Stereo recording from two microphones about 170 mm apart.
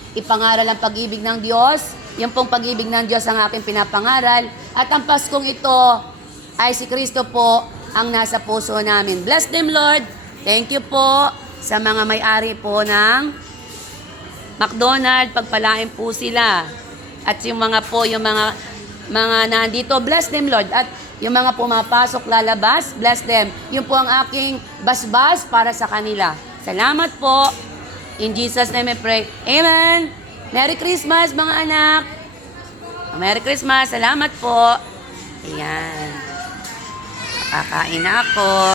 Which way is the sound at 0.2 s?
20° right (ahead or behind).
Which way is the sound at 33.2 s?
10° right (ahead or behind).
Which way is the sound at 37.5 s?
Centre (ahead or behind).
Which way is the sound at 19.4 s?
5° left (ahead or behind).